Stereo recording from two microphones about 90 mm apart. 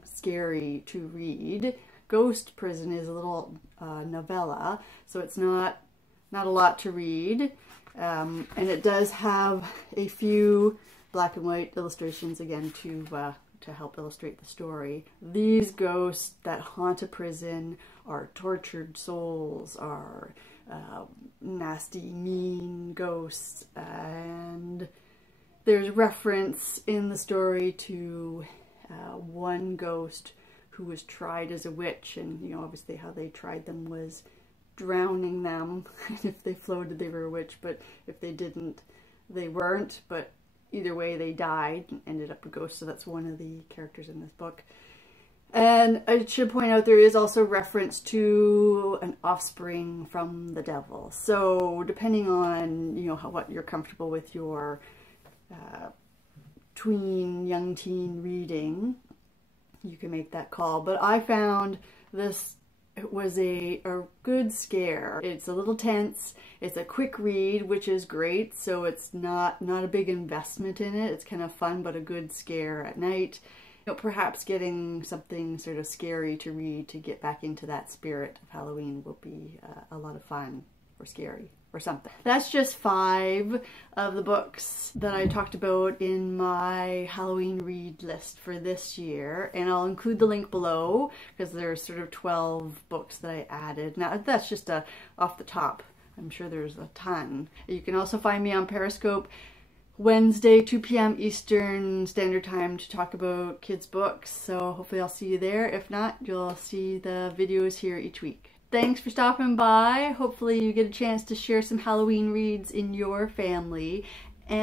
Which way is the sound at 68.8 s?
20° left (ahead or behind).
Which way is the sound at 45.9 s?
20° left (ahead or behind).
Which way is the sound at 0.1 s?
25° left (ahead or behind).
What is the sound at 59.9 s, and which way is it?
Speech, 25° left (ahead or behind).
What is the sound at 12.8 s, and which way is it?
Speech, 20° left (ahead or behind).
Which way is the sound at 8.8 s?
35° left (ahead or behind).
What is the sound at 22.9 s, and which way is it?
A woman's voice, 30° left (ahead or behind).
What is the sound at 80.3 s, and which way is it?
Speech, 20° left (ahead or behind).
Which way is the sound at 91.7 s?
15° left (ahead or behind).